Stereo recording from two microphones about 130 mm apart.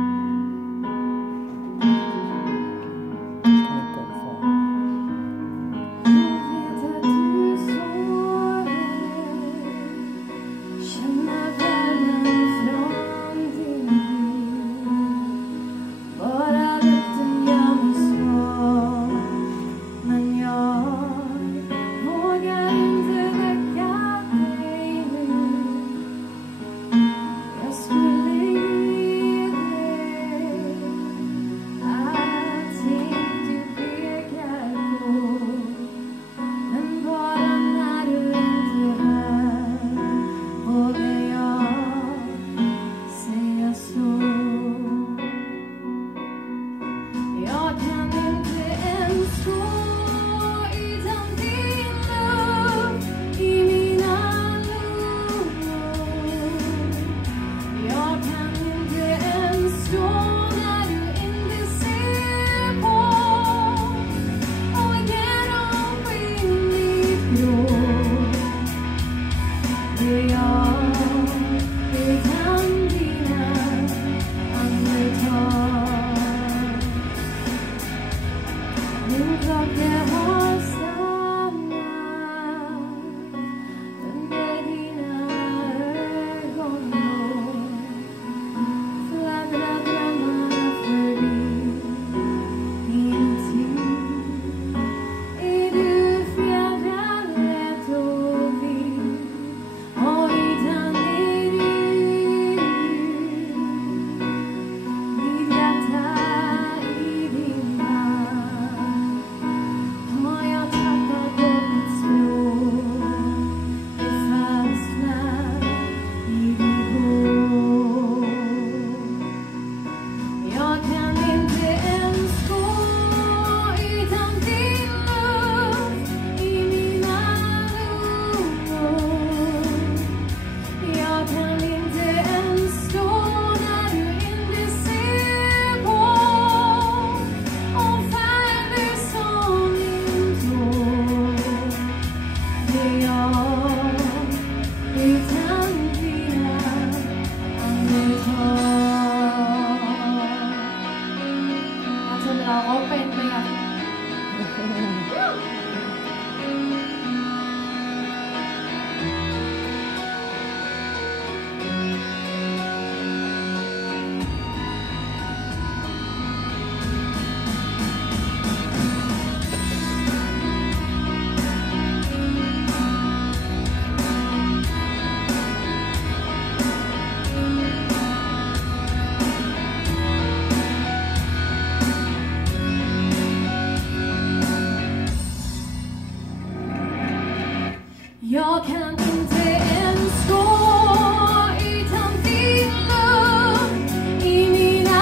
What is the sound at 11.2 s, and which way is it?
Music, 15° left (ahead or behind).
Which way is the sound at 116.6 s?
20° left (ahead or behind).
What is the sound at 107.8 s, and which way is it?
Music, 25° left (ahead or behind).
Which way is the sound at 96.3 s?
20° left (ahead or behind).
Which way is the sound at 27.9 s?
20° left (ahead or behind).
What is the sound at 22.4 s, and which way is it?
Music, 20° left (ahead or behind).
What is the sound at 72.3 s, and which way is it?
Music, 20° left (ahead or behind).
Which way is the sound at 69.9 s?
20° left (ahead or behind).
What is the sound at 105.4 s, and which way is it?
Music, 25° left (ahead or behind).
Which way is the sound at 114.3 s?
20° left (ahead or behind).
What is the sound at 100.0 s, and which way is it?
Music, 20° left (ahead or behind).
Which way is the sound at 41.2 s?
20° left (ahead or behind).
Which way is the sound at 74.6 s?
25° left (ahead or behind).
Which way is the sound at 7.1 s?
15° left (ahead or behind).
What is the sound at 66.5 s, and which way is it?
Music, 20° left (ahead or behind).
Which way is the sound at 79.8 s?
25° left (ahead or behind).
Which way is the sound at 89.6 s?
20° left (ahead or behind).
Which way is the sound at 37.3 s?
15° left (ahead or behind).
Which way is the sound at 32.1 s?
25° left (ahead or behind).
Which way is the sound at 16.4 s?
20° left (ahead or behind).